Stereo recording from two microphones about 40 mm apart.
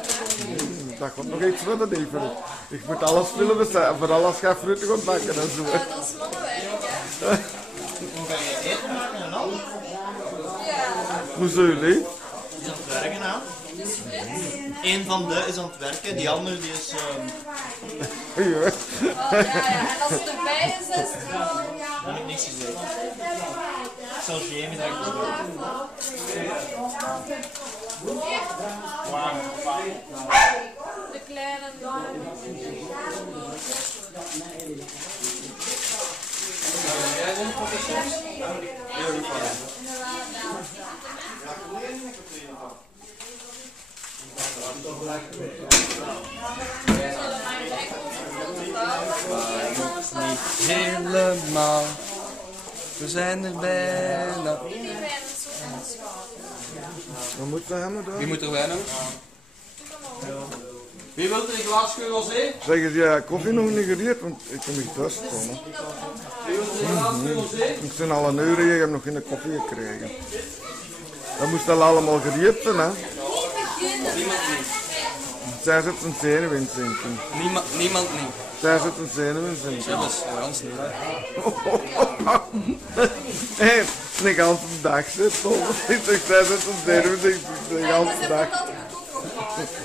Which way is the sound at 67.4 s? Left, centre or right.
Centre.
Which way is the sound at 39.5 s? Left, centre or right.
Centre.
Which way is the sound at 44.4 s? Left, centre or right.
Centre.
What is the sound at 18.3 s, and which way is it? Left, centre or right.
A woman's voice, centre.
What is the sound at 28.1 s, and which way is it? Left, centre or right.
Speech, centre.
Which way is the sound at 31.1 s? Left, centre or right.
Centre.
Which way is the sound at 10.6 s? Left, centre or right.
Centre.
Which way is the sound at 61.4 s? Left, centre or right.
Centre.